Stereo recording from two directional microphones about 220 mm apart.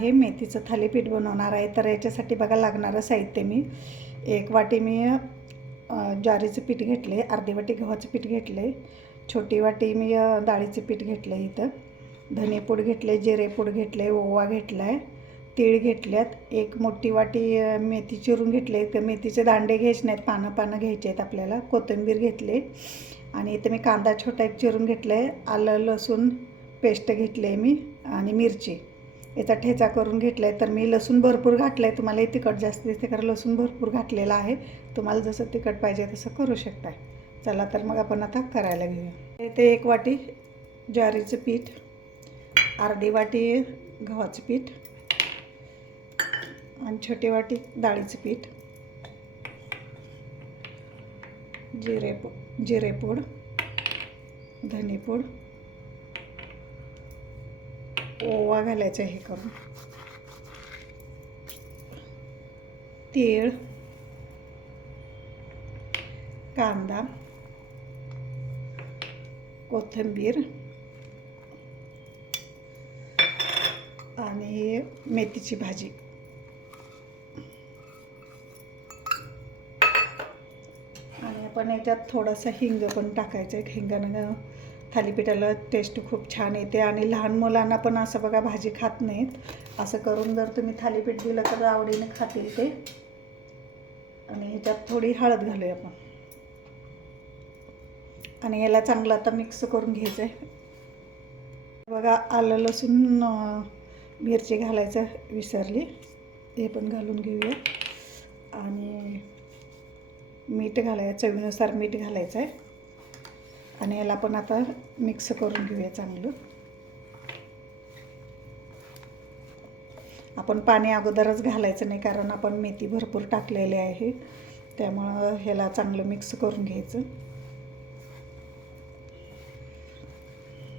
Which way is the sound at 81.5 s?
45° right (ahead or behind).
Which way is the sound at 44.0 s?
45° right (ahead or behind).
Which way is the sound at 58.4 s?
40° right (ahead or behind).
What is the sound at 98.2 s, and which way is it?
A woman's voice, 35° right (ahead or behind).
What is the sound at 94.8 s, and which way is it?
A woman's voice, 40° right (ahead or behind).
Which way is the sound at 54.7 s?
40° right (ahead or behind).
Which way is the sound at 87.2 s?
40° right (ahead or behind).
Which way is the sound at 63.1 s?
45° right (ahead or behind).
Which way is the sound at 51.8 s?
40° right (ahead or behind).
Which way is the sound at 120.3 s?
40° right (ahead or behind).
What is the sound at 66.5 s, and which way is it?
A woman's voice, 40° right (ahead or behind).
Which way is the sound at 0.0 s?
35° right (ahead or behind).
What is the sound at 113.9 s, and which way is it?
A woman's voice, 35° right (ahead or behind).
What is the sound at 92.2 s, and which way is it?
Speech, 45° right (ahead or behind).